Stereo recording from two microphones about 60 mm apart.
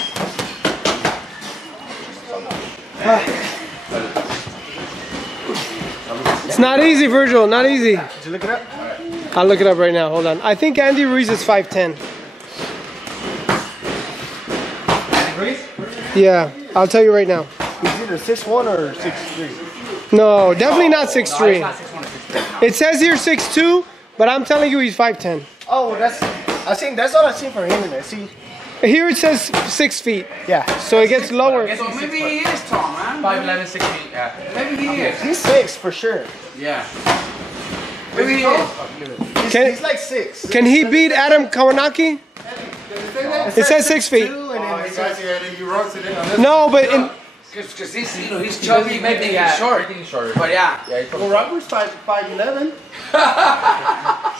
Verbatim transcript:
It's not easy, Virgil, not easy. Did you look it up? I'll look it up right now, hold on. I think Andy Ruiz is five ten. Andy Ruiz? Yeah, I'll tell you right now. He's either six one or six three. No, definitely not six three. No, it's not six one or six three. No. It says here six two, but I'm telling you he's five ten. Oh, that's I seen that's all I've seen for him in there. See? Here it says six feet. Yeah. So it gets lower. So maybe he is tall, man. five eleven, six feet. Yeah. Maybe he okay. is. He's six for sure. Yeah. Maybe he is. He's, can, he's like six. Can he beat Adam Kawanaki? It, it says six feet. Oh, no, but in. Because he's, you know, he's chubby, maybe he's short. Short. But yeah. Yeah. Well, Robert's five eleven.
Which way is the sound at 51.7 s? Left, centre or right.
Right.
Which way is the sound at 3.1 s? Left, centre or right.
Centre.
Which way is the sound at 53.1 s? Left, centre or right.
Centre.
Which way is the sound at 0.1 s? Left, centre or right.
Centre.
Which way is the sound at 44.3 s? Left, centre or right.
Centre.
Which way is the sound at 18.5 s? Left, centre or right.
Centre.